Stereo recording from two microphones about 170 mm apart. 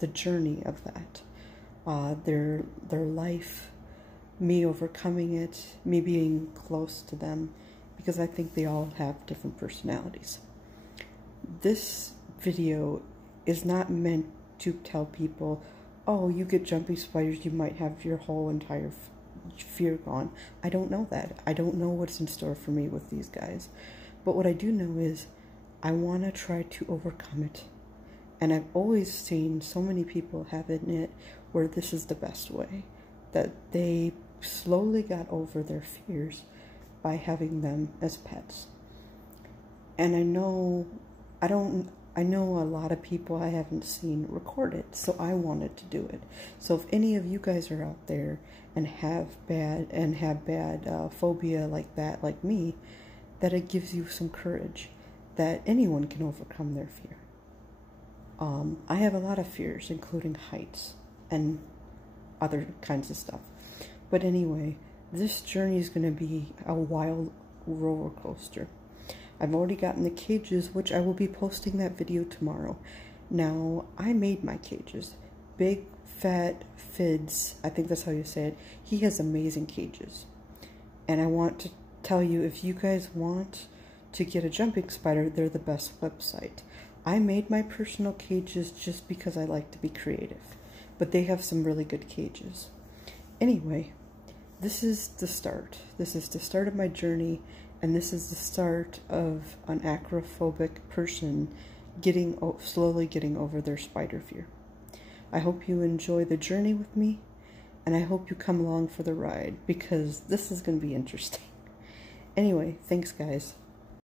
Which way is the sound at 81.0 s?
10° right (ahead or behind).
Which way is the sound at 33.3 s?
5° right (ahead or behind).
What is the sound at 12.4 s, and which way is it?
Speech, 10° right (ahead or behind).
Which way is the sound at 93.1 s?
5° right (ahead or behind).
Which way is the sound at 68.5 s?
10° right (ahead or behind).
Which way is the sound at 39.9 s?
10° right (ahead or behind).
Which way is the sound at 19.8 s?
10° right (ahead or behind).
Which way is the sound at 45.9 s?
15° right (ahead or behind).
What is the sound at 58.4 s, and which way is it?
Speech, 10° right (ahead or behind).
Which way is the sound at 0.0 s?
10° right (ahead or behind).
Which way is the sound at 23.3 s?
10° right (ahead or behind).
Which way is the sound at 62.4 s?
10° right (ahead or behind).